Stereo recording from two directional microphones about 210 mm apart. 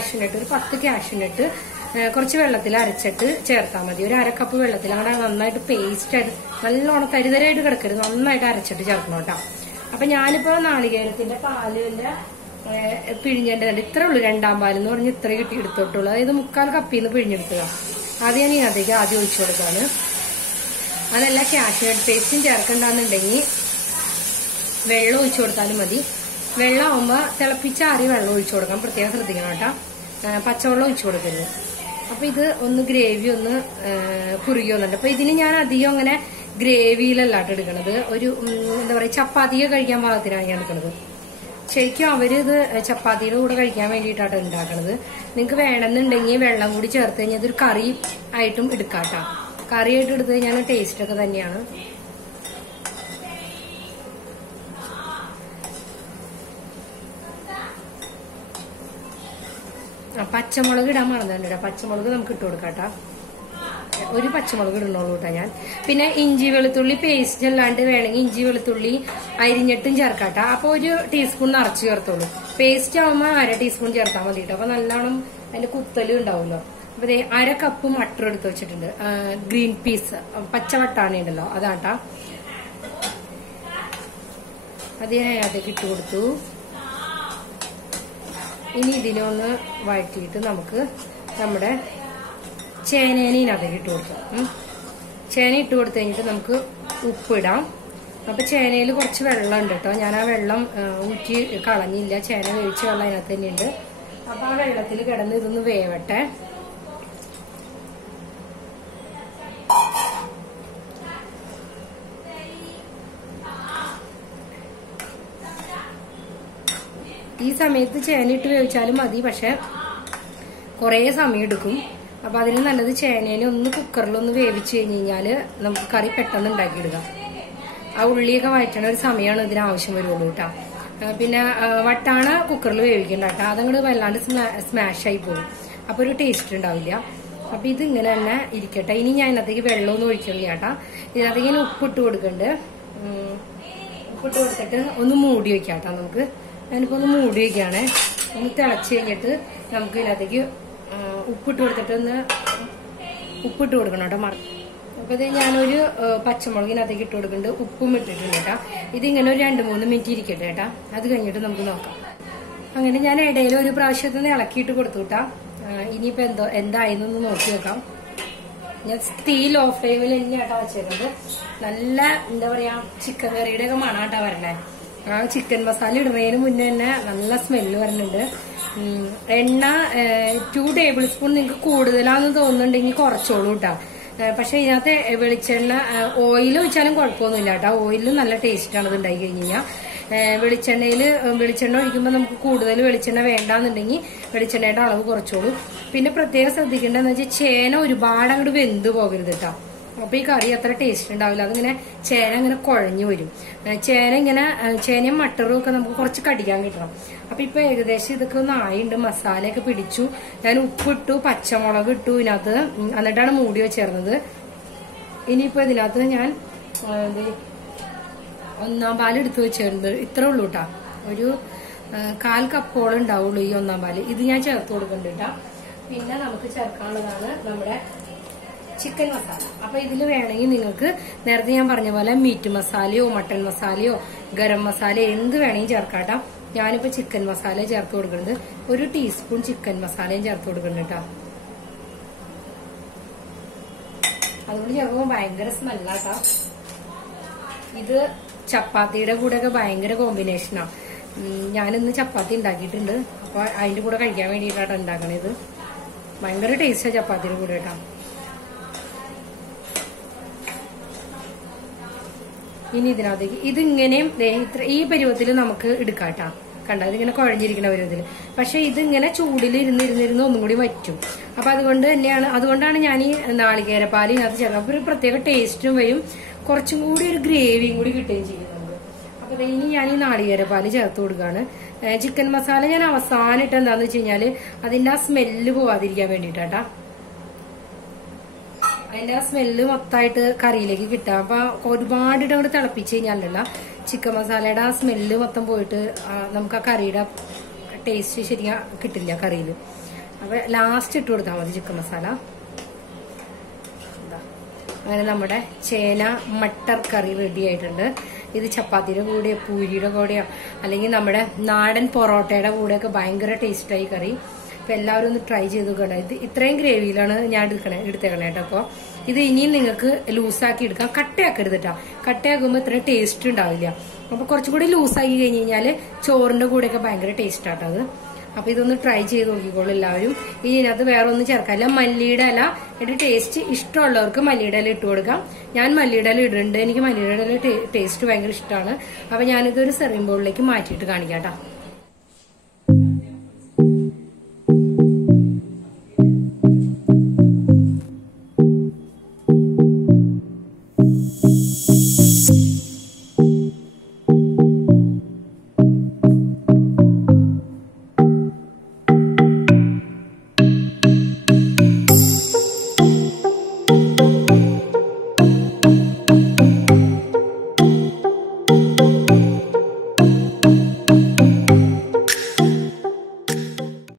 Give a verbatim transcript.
Cashew nut ഒരു പത്ത് cashew nut കുറച്ച് വെള്ളത്തിൽ അരച്ചിട്ട് ചേർത്താൽ മതി. ഒരു അരക്കപ്പ് വെള്ളത്തിൽ അങ്ങനെ നന്നായിട്ട് പേസ്റ്റ് ആയിട്ട് നല്ലോണം തരിതരായിട്ട് കിടക്കരുത്, നന്നായിട്ട് അരച്ചിട്ട് ചേർക്കണം കേട്ടോ. അപ്പൊ ഞാനിപ്പോ നാളികേരത്തിന്റെ പാലിന്റെ പിഴിഞ്ഞേണ്ടതുണ്ട്. ഇത്രേ ഉള്ളൂ, രണ്ടാം പാലെന്ന് പറഞ്ഞ് ഇത്ര കിട്ടി എടുത്തോട്ടുള്ളൂ. അതായത് മുക്കാൽ കപ്പിന്ന് പിഴിഞ്ഞെടുക്കുക. അത് ഞാൻ ഇതിനകത്തേക്ക് ആദ്യം ഒഴിച്ചു കൊടുക്കാണ്. അതല്ല കാഷ്യൂനട്ട് പേസ്റ്റും ചേർക്കണ്ടെന്നുണ്ടെങ്കിൽ വെള്ളം ഒഴിച്ചു കൊടുത്താലും മതി. വെള്ളം ആവുമ്പോ തിളപ്പിച്ചാറി വെള്ളം ഒഴിച്ചു കൊടുക്കാം, പ്രത്യേകം ശ്രദ്ധിക്കണം കേട്ടോ, പച്ചവെള്ളം ഒഴിച്ചു കൊടുക്കരുത്. അപ്പൊ ഇത് ഒന്ന് ഗ്രേവി ഒന്ന് കുറുകി വന്നിട്ട് അപ്പൊ ഇതിന് ഞാൻ അധികം അങ്ങനെ ഗ്രേവിയിലല്ലാട്ട് എടുക്കണത്, ഒരു എന്താ പറയാ ചപ്പാത്തിയെ കഴിക്കാൻ പാകത്തിനാണ് ഞാൻ എടുക്കണത്. ശരിക്കും അവര് ഇത് ചപ്പാത്തിയുടെ കൂടെ കഴിക്കാൻ വേണ്ടിയിട്ടാണ് ഉണ്ടാക്കണത്. നിങ്ങൾക്ക് വേണമെന്നുണ്ടെങ്കിൽ വെള്ളം കൂടി ചേർത്ത് കഴിഞ്ഞാൽ ഇതൊരു കറി ആയിട്ടും എടുക്കാട്ടോ. കറിയായിട്ട് എടുത്തു കഴിഞ്ഞാൽ ടേസ്റ്റ് ഒക്കെ തന്നെയാണ്. പച്ചമുളക് ഇടാൻ മറന്നില്ല, പച്ചമുളക് നമുക്ക് ഇട്ട് കൊടുക്കാട്ടാ. ഒരു പച്ചമുളക് ഇടണോളൂ കേട്ടോ ഞാൻ. പിന്നെ ഇഞ്ചി വെളുത്തുള്ളി പേസ്റ്റ് അല്ലാണ്ട് വേണമെങ്കിൽ ഇഞ്ചി വെളുത്തുള്ളി അരിഞ്ഞിട്ടും ചേർക്കാട്ടാ. അപ്പൊ ഒരു ടീസ്പൂൺ നിറച്ച് ചേർത്തോളൂ. പേസ്റ്റ് ആവുമ്പോൾ അര ടീസ്പൂൺ ചേർത്താൽ മതി കേട്ടോ. അപ്പൊ നല്ലോണം അതിന്റെ കുത്തലും ഉണ്ടാവുമല്ലോ. അപ്പൊ അര കപ്പ് മട്ടർ എടുത്ത് വെച്ചിട്ടുണ്ട്, ഗ്രീൻ പീസ് പച്ചവട്ടാണി ഉണ്ടല്ലോ അതാട്ടാ. അത് ഞാൻ അതിലേക്ക് ഇട്ട് കൊടുത്തു. ഇനി ഇതിനൊന്ന് വഴറ്റിയിട്ട് നമുക്ക് നമ്മുടെ ചേനേനെ അതിലേക്ക് ഇട്ട് കൊടുക്കാം. ചേന ഇട്ട് കൊടുത്തു കഴിഞ്ഞിട്ട് നമുക്ക് ഉപ്പിടാം. അപ്പൊ ചേനയിൽ കുറച്ച് വെള്ളം ഉണ്ട് കേട്ടോ. ഞാൻ ആ വെള്ളം ഊറ്റി കളഞ്ഞില്ല, ചേന വേവിച്ച വെള്ളം അതിനകത്ത് തന്നെ ഉണ്ട്. അപ്പൊ ആ വെള്ളത്തിൽ കിടന്ന് ഇതൊന്ന് വേവട്ടെ. ഈ സമയത്ത് ചേനയിട്ട് വേവിച്ചാലും മതി, പക്ഷെ കുറേ സമയം എടുക്കും. അപ്പൊ അതിന് നല്ലത് ചേനേനെ ഒന്ന് കുക്കറിലൊന്ന് വേവിച്ച് കഴിഞ്ഞ് കഴിഞ്ഞാല് നമുക്ക് കറി പെട്ടെന്ന് ഉണ്ടാക്കിയെടുക്കാം. ആ ഉള്ളിയൊക്കെ വഴറ്റണ ഒരു സമയമാണ് ഇതിന് ആവശ്യം വരുള്ളൂ കേട്ടോ. പിന്നെ വട്ടാണ കുക്കറിൽ വേവിക്കണ്ട കേട്ടോ, അതങ്ങോട്ട് വല്ലാണ്ട് സ്മാഷ് ആയി പോകും, അപ്പൊ ഒരു ടേസ്റ്റ് ഉണ്ടാവില്ല. അപ്പൊ ഇത് ഇങ്ങനെ തന്നെ ഇരിക്കട്ടെ. ഇനി ഞാൻ ഇതിനകത്തേക്ക് വെള്ളമൊന്നും ഒഴിക്കില്ല കേട്ടാ. ഇതിനകത്തേക്ക് ഇങ്ങനെ ഉപ്പിട്ട് കൊടുക്കണ്ട്. ഉപ്പിട്ട് കൊടുത്തിട്ട് ഒന്ന് മൂടി വെക്കാട്ടോ നമുക്ക്. ഞാനിപ്പോ ഒന്ന് മൂടി വയ്ക്കുകയാണേ. ഒന്ന് തിളച്ച് കഴിഞ്ഞിട്ട് നമുക്ക് ഇതിനകത്തേക്ക് ഉപ്പിട്ട് കൊടുത്തിട്ട് ഒന്ന് ഉപ്പിട്ട് കൊടുക്കണം കേട്ടോ. മറ അപ്പൊ ഇത് ഞാനൊരു പച്ചമുളകിനകത്തേക്ക് ഇട്ട് കൊടുക്കുന്നുണ്ട്, ഉപ്പും ഇട്ടിട്ടുണ്ട് കേട്ടാ. ഇതിങ്ങനെ ഒരു രണ്ട് മൂന്ന് മിനിറ്റ് ഇരിക്കട്ടെ കേട്ടാ. അത് കഴിഞ്ഞിട്ട് നമുക്ക് നോക്കാം. അങ്ങനെ ഞാൻ ഇടയിൽ ഒരു പ്രാവശ്യത്തിന് ഇളക്കിയിട്ട് കൊടുത്തു കേട്ടാ. ഇനിയിപ്പോ എന്തോ എന്തായെന്നൊന്ന് നോക്കി നോക്കാം. ഞാൻ തീ ലോ ഫ്ലെയിമിൽ തന്നെയാട്ടാ വെച്ചേക്കുന്നത്. നല്ല എന്താ പറയാ ചിക്കൻ കറിയുടെ ഒക്കെ മണാട്ടാ വരണേ. ആ ചിക്കൻ മസാല ഇടുന്നതിന് മുന്നേ തന്നെ നല്ല സ്മെല്ല് വരുന്നുണ്ട്. എണ്ണ ടു ടേബിൾ സ്പൂൺ നിങ്ങൾക്ക് കൂടുതലാന്ന് തോന്നുന്നുണ്ടെങ്കിൽ കുറച്ചോളൂ കേട്ടോ. പക്ഷെ ഇതിനകത്ത് വെളിച്ചെണ്ണ ഓയിൽ ഒഴിച്ചാലും കുഴപ്പമൊന്നുമില്ല കേട്ടോ. ഓയിലും നല്ല ടേസ്റ്റാണ് ഇത് ഉണ്ടാക്കി കഴിഞ്ഞ് കഴിഞ്ഞാൽ. വെളിച്ചെണ്ണയിൽ വെളിച്ചെണ്ണ ഒഴിക്കുമ്പോൾ നമുക്ക് കൂടുതൽ വെളിച്ചെണ്ണ വേണ്ടാന്നുണ്ടെങ്കിൽ വെളിച്ചെണ്ണയുടെ അളവ് കുറച്ചോളൂ. പിന്നെ പ്രത്യേകം ശ്രദ്ധിക്കേണ്ടതെന്ന് വെച്ചാൽ ചേന ഒരുപാട് അങ്ങോട്ട് വെന്ത് പോകരുത് കേട്ടോ. അപ്പൊ ഈ കറി അത്ര ടേസ്റ്റ് ഉണ്ടാവില്ല. അതിങ്ങനെ ചേന ഇങ്ങനെ കുഴഞ്ഞു വരും. ചേന ഇങ്ങനെ ചേനയും മട്ടറും ഒക്കെ നമുക്ക് കുറച്ച് കടിക്കാൻ കിട്ടണം. അപ്പൊ ഇപ്പൊ ഏകദേശം ഇതൊക്കെ ഒന്ന് ആയിണ്ട്, മസാലയൊക്കെ പിടിച്ചു. ഞാൻ ഉപ്പിട്ടു, പച്ചമുളക് ഇട്ടു ഇതിനകത്ത്, എന്നിട്ടാണ് മൂടി വെച്ചേർന്നത്. ഇനിയിപ്പോ ഇതിനകത്ത് ഞാൻ ഒന്നാം പാൽ എടുത്തു വെച്ചിട്ടുണ്ട്. ഇത്ര ഉള്ളൂ കേട്ടാ, ഒരു കാൽ കപ്പോളം ഉണ്ടാവുള്ളൂ ഈ ഒന്നാം പാല്. ഇത് ഞാൻ ചേർത്ത് കൊടുക്കുന്നുണ്ട് കേട്ടാ. പിന്നെ നമുക്ക് ചേർക്കാനുള്ളതാണ് നമ്മുടെ ചിക്കൻ മസാല. അപ്പൊ ഇതിൽ വേണമെങ്കിൽ നിങ്ങൾക്ക് നേരത്തെ ഞാൻ പറഞ്ഞ പോലെ മീറ്റ് മസാലയോ മട്ടൺ മസാലയോ ഗരം മസാല എന്ത് വേണമെങ്കിൽ ചേർക്കാട്ടാ. ഞാനിപ്പോ ചിക്കൻ മസാല ചേർത്ത് കൊടുക്കുന്നത്, ഒരു ടീസ്പൂൺ ചിക്കൻ മസാലയും ചേർത്ത് കൊടുക്കുന്നുണ്ട് കേട്ടോ. അതുകൊണ്ട് ചേർക്കുമ്പോൾ ഭയങ്കര സ്മെല്ലാട്ടാ. ഇത് ചപ്പാത്തിയുടെ കൂടെ ഒക്കെ ഭയങ്കര കോമ്പിനേഷനാണ്. ഞാനിന്ന് ചപ്പാത്തി ഉണ്ടാക്കിയിട്ടുണ്ട്. അപ്പൊ അതിന്റെ കൂടെ കഴിക്കാൻ വേണ്ടിയിട്ടാണ് ഉണ്ടാക്കണത്. ഭയങ്കര ടേസ്റ്റാ ചപ്പാത്തിയുടെ കൂടെ കേട്ടോ. ഇനി ഇതിനകത്തേക്ക് ഇത് ഇങ്ങനെയും ഇത്ര ഈ പരുവത്തിൽ നമുക്ക് എടുക്കാട്ടാ. കണ്ട, ഇതിങ്ങനെ കുഴഞ്ഞിരിക്കുന്ന പരുവത്തിൽ. പക്ഷെ ഇതിങ്ങനെ ചൂടിൽ ഇരുന്നിരുന്നിരുന്ന് ഒന്നും കൂടി വറ്റും. അപ്പൊ അതുകൊണ്ട് തന്നെയാണ് അതുകൊണ്ടാണ് ഞാൻ ഈ നാളികേരപ്പാൽ ഇതിനകത്ത് ചേർക്കാം. അപ്പൊ ഒരു പ്രത്യേക ടേസ്റ്റും വരും, കുറച്ചും കൂടി ഒരു ഗ്രേവിയും കൂടി കിട്ടുകയും ചെയ്യുന്നുണ്ട്. അപ്പൊ ഇനി ഞാൻ ഈ നാളികേരപ്പാല് ചേർത്ത് കൊടുക്കുകയാണ്. ചിക്കൻ മസാല ഞാൻ അവസാനിട്ട് എന്താന്ന് വെച്ച് കഴിഞ്ഞാല് അതിന്റെ ആ സ്മെല്ല് പോവാതിരിക്കാൻ വേണ്ടിട്ടാട്ടാ. അതിന്റെ ആ സ്മെല്ല് മൊത്തമായിട്ട് കറിയിലേക്ക് കിട്ടാം. അപ്പൊ ഒരുപാടിട്ട് അങ്ങോട്ട് തിളപ്പിച്ച് കഴിഞ്ഞാലല്ല ചിക്കൻ മസാലയുടെ ആ സ്മെല്ല് മൊത്തം പോയിട്ട് നമുക്ക് ആ കറിയുടെ ടേസ്റ്റ് ശരിക്കും കിട്ടില്ല കറിയിൽ. അപ്പൊ ലാസ്റ്റ് ഇട്ട് കൊടുത്താൽ മതി ചിക്കൻ മസാല. അങ്ങനെ നമ്മുടെ ചേന മട്ടർ കറി റെഡി ആയിട്ടുണ്ട്. ഇത് ചപ്പാത്തിയുടെ കൂടെയോ പൂരിയുടെ കൂടെയോ അല്ലെങ്കിൽ നമ്മുടെ നാടൻ പൊറോട്ടയുടെ കൂടെയൊക്കെ ഭയങ്കര ടേസ്റ്റായി കറി. അപ്പൊ എല്ലാവരും ഒന്ന് ട്രൈ ചെയ്ത് നോക്കട്ടെ. ഇത് ഇത്രയും ഗ്രേവിയിലാണ് ഞാൻ എടുക്കണേ എടുത്തേക്കണേ കേട്ടോ. അപ്പൊ ഇത് ഇനിയും നിങ്ങൾക്ക് ലൂസാക്കി എടുക്കാം. കട്ടയാക്കരുത് കേട്ടോ. കട്ടയാക്കുമ്പോൾ ഇത്രയും ടേസ്റ്റ് ഉണ്ടാവില്ല. അപ്പൊ കുറച്ചും കൂടി ലൂസാക്കി കഴിഞ്ഞ് കഴിഞ്ഞാല് ചോറിന്റെ കൂടെയൊക്കെ ഭയങ്കര ടേസ്റ്റ് ആട്ടോ അത്. അപ്പൊ ഇതൊന്ന് ട്രൈ ചെയ്ത് നോക്കിക്കോളൂ എല്ലാവരും. ഇനി ഇതിനകത്ത് വേറെ ഒന്നും ചേർക്കാനില്ല. മല്ലിയുടെ ഇല എന്റെ ടേസ്റ്റ് ഇഷ്ടമുള്ളവർക്ക് മല്ലിയുടെ ഇല ഇട്ട് കൊടുക്കാം. ഞാൻ മല്ലിയുടെ ഇല ഇടുന്നുണ്ട്. എനിക്ക് മല്ലിയുടെ ഇല ടേസ്റ്റ് ഭയങ്കര ഇഷ്ടമാണ്. അപ്പൊ ഞാനിതൊരു സെർവിംഗ് ബൗളിലേക്ക് മാറ്റിയിട്ട് കാണിക്കാം കേട്ടോ.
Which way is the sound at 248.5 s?
55° left (ahead or behind).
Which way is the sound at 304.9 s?
50° left (ahead or behind).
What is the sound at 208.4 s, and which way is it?
A woman's voice, 50° left (ahead or behind).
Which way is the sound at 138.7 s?
50° left (ahead or behind).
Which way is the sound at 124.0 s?
50° left (ahead or behind).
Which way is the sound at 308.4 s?
50° left (ahead or behind).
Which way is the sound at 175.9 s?
55° left (ahead or behind).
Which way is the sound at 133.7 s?
50° left (ahead or behind).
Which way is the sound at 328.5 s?
55° left (ahead or behind).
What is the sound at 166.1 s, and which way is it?
A woman's voice, 50° left (ahead or behind).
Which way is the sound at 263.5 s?
55° left (ahead or behind).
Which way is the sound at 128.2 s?
50° left (ahead or behind).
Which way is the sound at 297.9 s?
50° left (ahead or behind).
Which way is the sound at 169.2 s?
50° left (ahead or behind).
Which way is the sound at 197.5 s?
50° left (ahead or behind).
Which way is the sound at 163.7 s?
50° left (ahead or behind).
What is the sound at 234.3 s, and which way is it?
A woman's voice, 50° left (ahead or behind).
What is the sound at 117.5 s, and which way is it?
A woman's voice, 50° left (ahead or behind).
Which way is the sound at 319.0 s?
55° left (ahead or behind).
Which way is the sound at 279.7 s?
55° left (ahead or behind).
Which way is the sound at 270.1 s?
55° left (ahead or behind).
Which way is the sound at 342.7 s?
Centre (ahead or behind).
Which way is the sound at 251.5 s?
50° left (ahead or behind).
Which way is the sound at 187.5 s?
55° left (ahead or behind).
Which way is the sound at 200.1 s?
50° left (ahead or behind).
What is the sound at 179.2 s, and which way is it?
A woman's voice, 50° left (ahead or behind).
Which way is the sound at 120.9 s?
50° left (ahead or behind).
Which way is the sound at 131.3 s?
50° left (ahead or behind).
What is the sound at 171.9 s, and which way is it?
A woman's voice, 50° left (ahead or behind).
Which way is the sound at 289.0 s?
55° left (ahead or behind).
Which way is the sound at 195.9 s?
50° left (ahead or behind).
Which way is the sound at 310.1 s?
50° left (ahead or behind).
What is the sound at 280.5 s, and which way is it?
A woman's voice, 50° left (ahead or behind).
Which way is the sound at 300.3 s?
50° left (ahead or behind).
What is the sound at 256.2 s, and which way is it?
A woman's voice, 50° left (ahead or behind).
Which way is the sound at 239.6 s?
55° left (ahead or behind).